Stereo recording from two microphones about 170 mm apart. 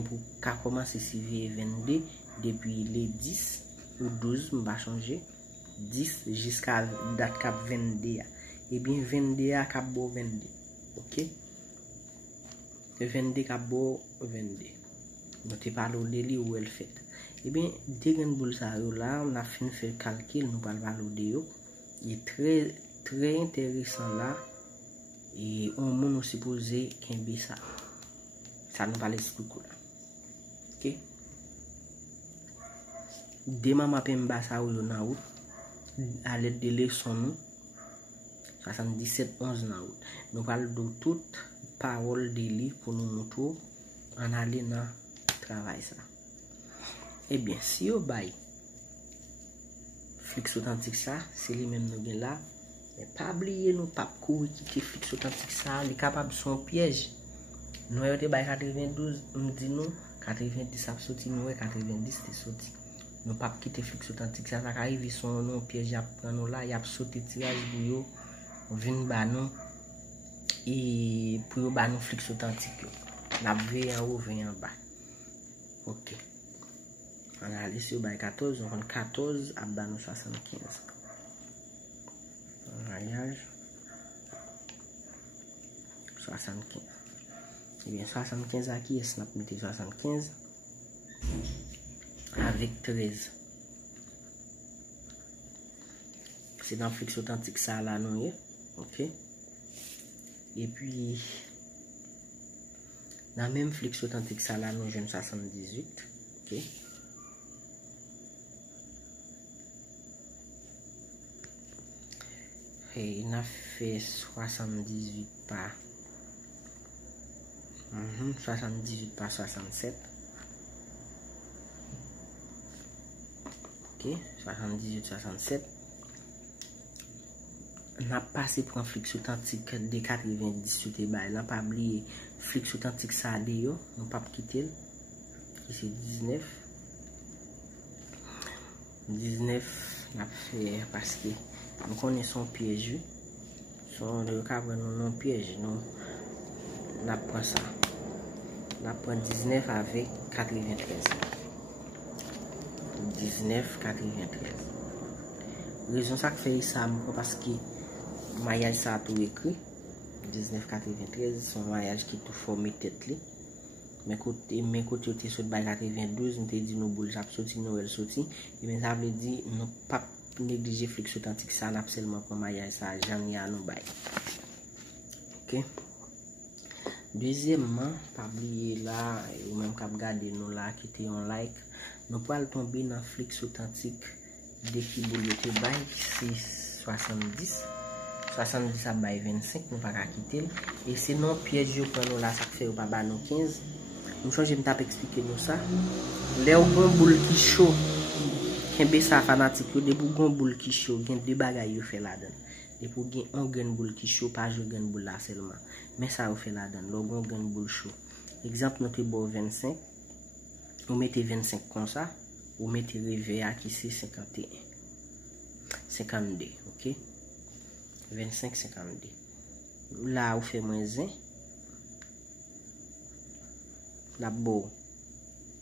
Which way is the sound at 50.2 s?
15° left (ahead or behind).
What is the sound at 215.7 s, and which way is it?
Speech, 10° left (ahead or behind).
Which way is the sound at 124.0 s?
10° left (ahead or behind).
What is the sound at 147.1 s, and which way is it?
Speech, 10° left (ahead or behind).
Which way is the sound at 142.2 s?
10° left (ahead or behind).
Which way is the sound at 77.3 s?
10° left (ahead or behind).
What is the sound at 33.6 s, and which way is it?
Speech, 10° left (ahead or behind).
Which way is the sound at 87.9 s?
15° left (ahead or behind).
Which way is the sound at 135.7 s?
10° left (ahead or behind).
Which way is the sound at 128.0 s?
10° left (ahead or behind).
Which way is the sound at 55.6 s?
10° left (ahead or behind).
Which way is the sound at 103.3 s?
5° left (ahead or behind).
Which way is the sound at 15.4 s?
10° left (ahead or behind).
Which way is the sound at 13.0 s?
10° left (ahead or behind).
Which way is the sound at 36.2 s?
10° left (ahead or behind).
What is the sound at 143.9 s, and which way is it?
Speech, 10° left (ahead or behind).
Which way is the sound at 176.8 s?
20° left (ahead or behind).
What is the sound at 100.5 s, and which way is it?
Speech, 10° left (ahead or behind).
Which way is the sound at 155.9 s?
10° left (ahead or behind).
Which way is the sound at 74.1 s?
10° left (ahead or behind).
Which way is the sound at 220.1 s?
5° left (ahead or behind).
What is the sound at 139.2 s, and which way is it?
Speech, 10° left (ahead or behind).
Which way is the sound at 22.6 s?
10° left (ahead or behind).